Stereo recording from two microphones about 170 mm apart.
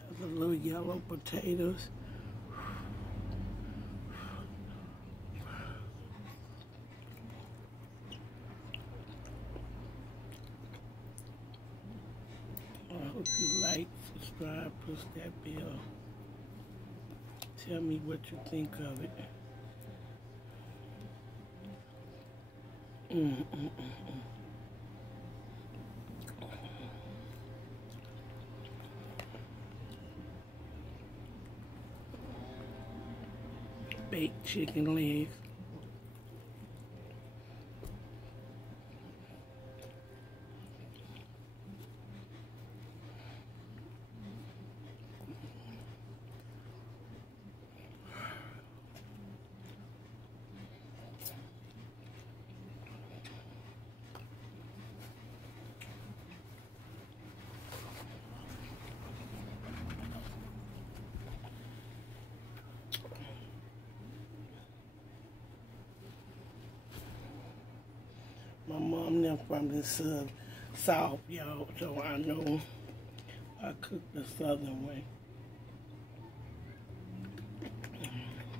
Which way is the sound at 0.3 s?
15° left (ahead or behind).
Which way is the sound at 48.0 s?
10° left (ahead or behind).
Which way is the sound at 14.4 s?
10° left (ahead or behind).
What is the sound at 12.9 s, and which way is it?
Smoke detector, 10° left (ahead or behind).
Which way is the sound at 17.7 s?
10° left (ahead or behind).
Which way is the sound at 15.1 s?
10° left (ahead or behind).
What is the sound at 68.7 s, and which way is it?
Speech, 10° left (ahead or behind).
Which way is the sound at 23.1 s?
10° left (ahead or behind).